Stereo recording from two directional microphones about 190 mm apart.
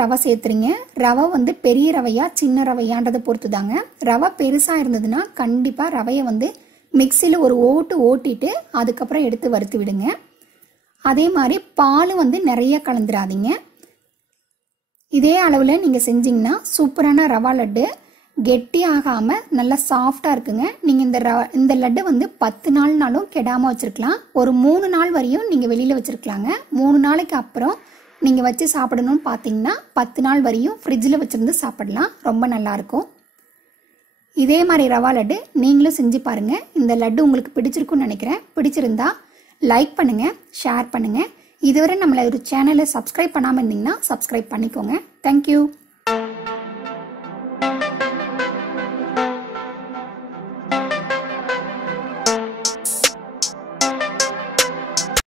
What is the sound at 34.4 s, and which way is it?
A woman's voice, 20° right (ahead or behind).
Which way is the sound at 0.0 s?
25° right (ahead or behind).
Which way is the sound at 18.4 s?
25° right (ahead or behind).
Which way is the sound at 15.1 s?
25° right (ahead or behind).